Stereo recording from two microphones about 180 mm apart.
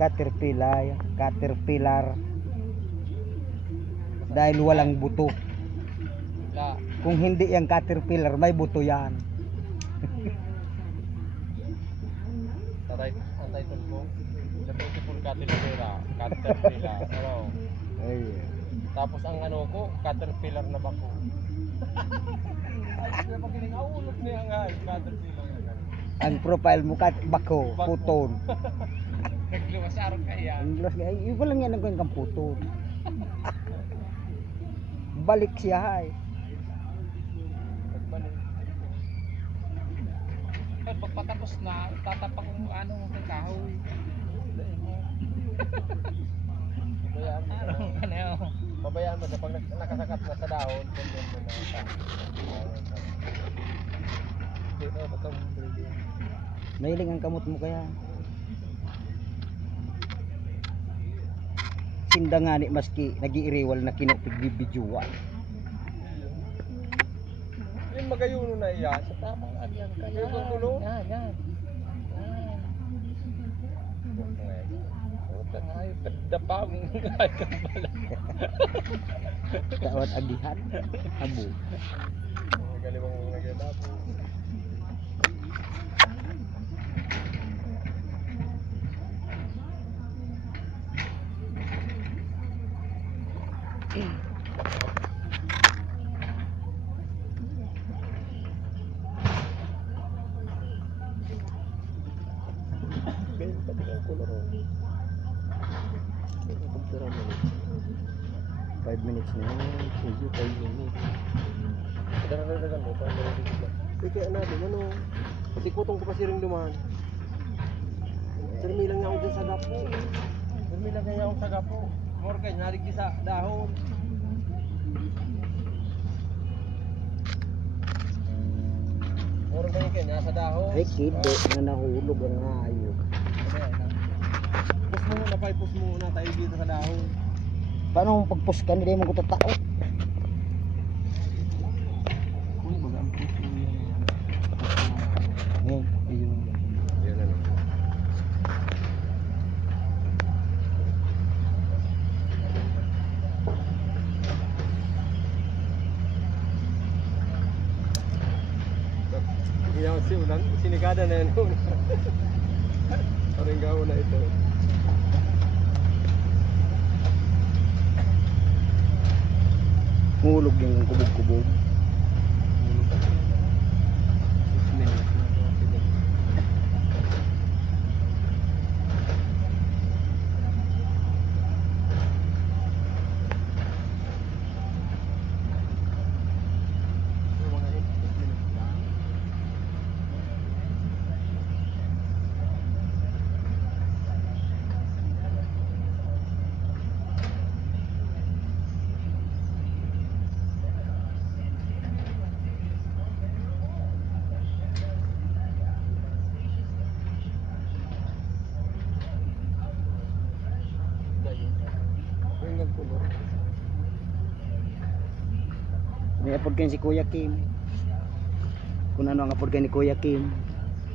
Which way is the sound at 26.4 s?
15° left (ahead or behind).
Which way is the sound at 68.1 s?
5° right (ahead or behind).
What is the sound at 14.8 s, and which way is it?
Speech, 50° right (ahead or behind).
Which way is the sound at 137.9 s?
15° left (ahead or behind).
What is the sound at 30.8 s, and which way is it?
A man's voice, 15° left (ahead or behind).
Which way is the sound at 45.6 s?
55° right (ahead or behind).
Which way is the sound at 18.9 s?
40° right (ahead or behind).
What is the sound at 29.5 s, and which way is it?
Vehicle, 55° right (ahead or behind).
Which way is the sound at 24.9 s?
35° right (ahead or behind).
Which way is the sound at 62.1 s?
15° left (ahead or behind).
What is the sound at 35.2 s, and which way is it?
A man's voice, 15° left (ahead or behind).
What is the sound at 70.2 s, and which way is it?
A man's voice, 30° right (ahead or behind).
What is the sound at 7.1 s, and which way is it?
Speech, 15° left (ahead or behind).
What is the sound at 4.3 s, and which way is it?
Speech, 15° left (ahead or behind).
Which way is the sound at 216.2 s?
Centre (ahead or behind).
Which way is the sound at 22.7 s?
15° left (ahead or behind).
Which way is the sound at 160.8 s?
5° right (ahead or behind).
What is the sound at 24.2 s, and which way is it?
Vehicle, 35° right (ahead or behind).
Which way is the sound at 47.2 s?
50° right (ahead or behind).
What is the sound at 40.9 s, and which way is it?
Speech, 50° right (ahead or behind).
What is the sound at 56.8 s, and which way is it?
Speech, 15° left (ahead or behind).